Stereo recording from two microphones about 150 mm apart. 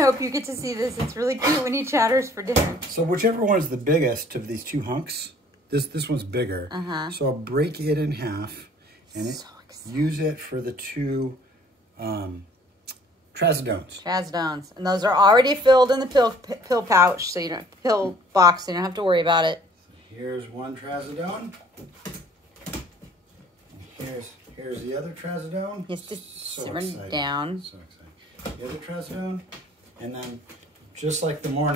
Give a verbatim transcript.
I hope you get to see this. It's really cute when he chatters for dinner. So whichever one is the biggest of these two hunks, this this one's bigger. Uh-huh. So I'll break it in half and it, so use it for the two um, Trazodones. Trazodones. And those are already filled in the pill pill pouch, so you don't pill box, so you don't have to worry about it. So here's one Trazodone. And here's here's the other Trazodone. Just to so simmer exciting. down. So exciting. The other Trazodone. And then, just like the morning.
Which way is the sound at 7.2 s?
90° right.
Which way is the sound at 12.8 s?
90° right.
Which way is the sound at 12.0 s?
90° right.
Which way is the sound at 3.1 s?
70° right (ahead or behind).